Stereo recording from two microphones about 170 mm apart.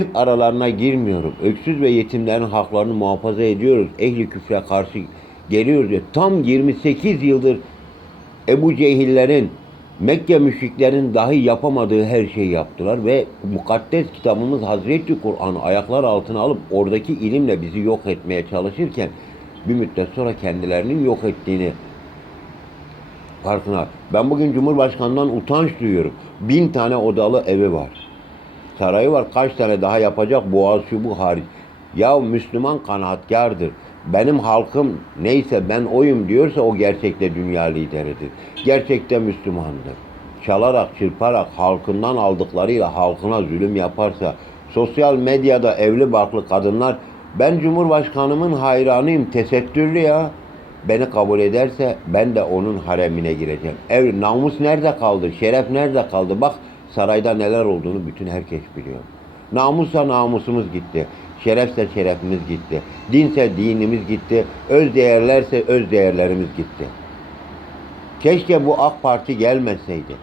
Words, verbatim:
aralarına girmiyorum. Öksüz ve yetimlerin haklarını muhafaza ediyoruz. Ehli küfre karşı geliyoruz diyor. Tam yirmi sekiz yıldır Ebu Cehillerin, Mekke müşriklerin dahi yapamadığı her şeyi yaptılar ve mukaddes kitabımız Hazreti Kur'an'ı ayaklar altına alıp oradaki ilimle bizi yok etmeye çalışırken bir müddet sonra kendilerinin yok ettiğini farkına. Ben bugün Cumhurbaşkanı'ndan utanç duyuyorum. Bin tane odalı evi var. Sarayı var. Kaç tane daha yapacak? Boğaz şu bu hariç. Ya Müslüman kanaatkardır. Benim halkım neyse ben oyum diyorsa o gerçekte dünya lideridir. Gerçekte Müslümandır. Çalarak, çırparak, halkından aldıklarıyla halkına zulüm yaparsa, sosyal medyada evli barklı kadınlar, ben Cumhurbaşkanımın hayranıyım, tesettürlü ya. Beni kabul ederse ben de onun haremine gireceğim. Ev, namus nerede kaldı? Şeref nerede kaldı? Bak sarayda neler olduğunu bütün herkes biliyor. Namussa namusumuz gitti. Şerefse şerefimiz gitti. Dinse dinimiz gitti. Öz değerlerse öz değerlerimiz gitti. Keşke bu AK Parti gelmeseydi.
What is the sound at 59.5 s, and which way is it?
A man's voice, 30° left (ahead or behind).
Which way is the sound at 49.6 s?
55° left (ahead or behind).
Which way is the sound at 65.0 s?
50° left (ahead or behind).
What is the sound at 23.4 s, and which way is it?
Speech, 25° left (ahead or behind).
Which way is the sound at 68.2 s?
25° left (ahead or behind).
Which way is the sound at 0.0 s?
25° left (ahead or behind).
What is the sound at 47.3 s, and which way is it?
A man's voice, 30° left (ahead or behind).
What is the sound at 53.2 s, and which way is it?
A man's voice, 55° left (ahead or behind).